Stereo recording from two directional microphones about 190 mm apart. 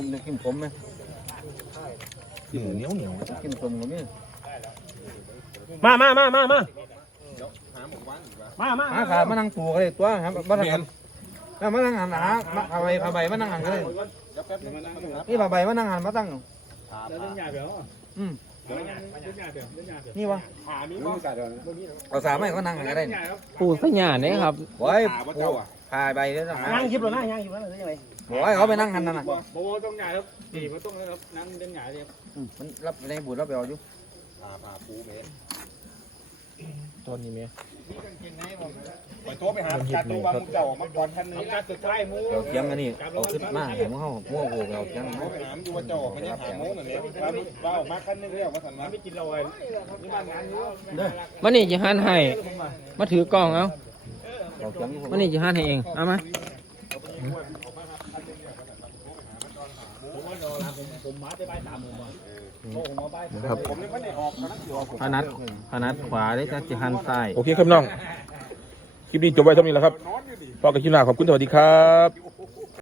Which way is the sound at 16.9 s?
35° left (ahead or behind).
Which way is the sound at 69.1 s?
10° left (ahead or behind).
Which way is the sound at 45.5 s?
35° left (ahead or behind).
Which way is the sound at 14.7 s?
45° left (ahead or behind).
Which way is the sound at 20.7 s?
40° left (ahead or behind).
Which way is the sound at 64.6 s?
Centre (ahead or behind).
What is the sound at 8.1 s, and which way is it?
Speech, 30° left (ahead or behind).